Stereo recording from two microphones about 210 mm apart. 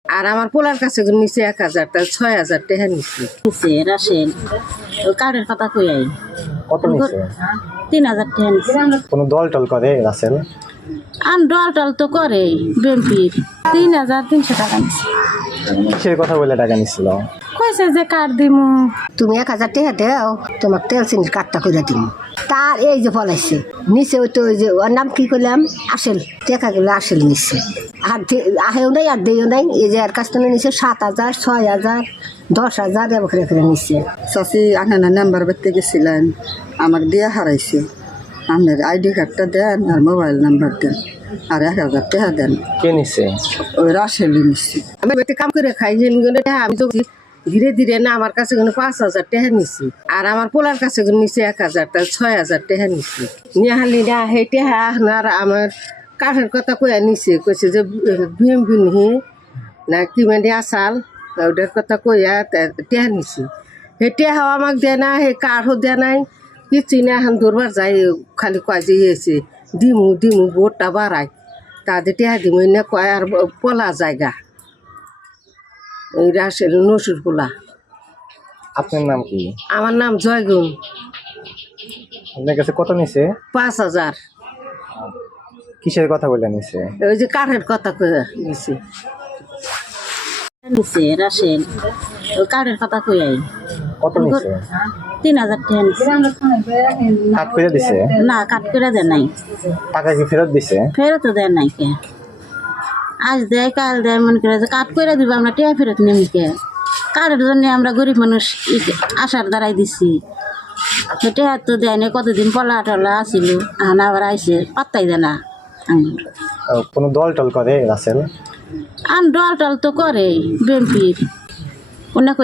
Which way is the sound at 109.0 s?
Centre (ahead or behind).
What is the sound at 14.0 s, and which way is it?
Speech, 5° right (ahead or behind).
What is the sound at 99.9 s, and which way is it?
Speech, centre (ahead or behind).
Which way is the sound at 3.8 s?
20° right (ahead or behind).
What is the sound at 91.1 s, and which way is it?
A woman's voice, 20° right (ahead or behind).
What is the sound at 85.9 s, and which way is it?
Speech, centre (ahead or behind).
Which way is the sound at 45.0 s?
10° right (ahead or behind).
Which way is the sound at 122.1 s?
20° right (ahead or behind).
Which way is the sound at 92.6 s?
20° right (ahead or behind).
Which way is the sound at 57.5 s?
20° right (ahead or behind).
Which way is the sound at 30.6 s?
20° right (ahead or behind).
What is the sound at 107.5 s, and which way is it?
Speech, 20° right (ahead or behind).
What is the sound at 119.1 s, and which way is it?
Speech, 25° right (ahead or behind).